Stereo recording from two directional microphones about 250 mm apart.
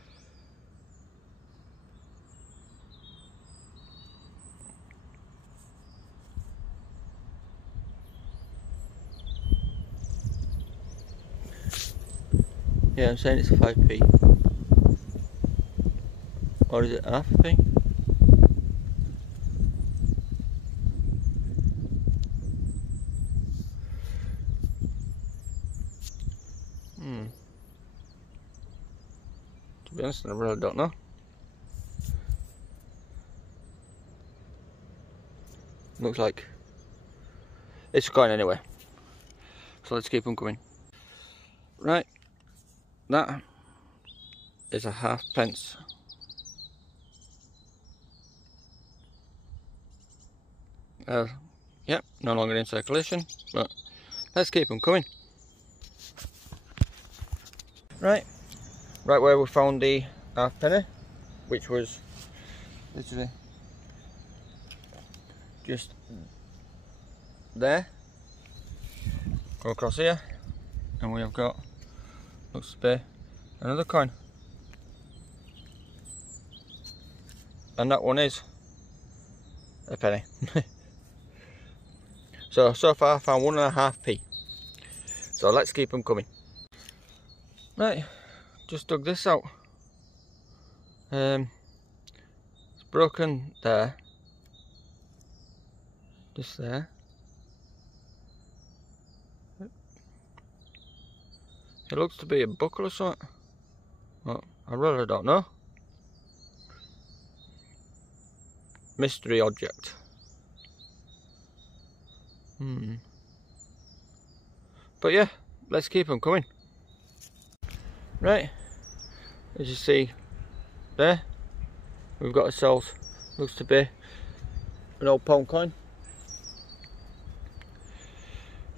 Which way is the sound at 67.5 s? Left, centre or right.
Centre.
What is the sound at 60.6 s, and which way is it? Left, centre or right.
Speech, centre.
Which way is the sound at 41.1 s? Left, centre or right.
Centre.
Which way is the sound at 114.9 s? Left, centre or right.
Centre.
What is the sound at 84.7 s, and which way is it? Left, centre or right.
Bird, centre.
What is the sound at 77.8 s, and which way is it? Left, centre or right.
A man's voice, centre.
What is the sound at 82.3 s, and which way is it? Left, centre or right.
A man's voice, centre.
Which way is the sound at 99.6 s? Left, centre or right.
Centre.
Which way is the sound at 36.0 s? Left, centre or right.
Centre.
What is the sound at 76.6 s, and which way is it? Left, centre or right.
Bird vocalization, left.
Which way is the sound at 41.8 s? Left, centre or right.
Centre.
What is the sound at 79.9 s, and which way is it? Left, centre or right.
Speech, centre.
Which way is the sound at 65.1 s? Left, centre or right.
Centre.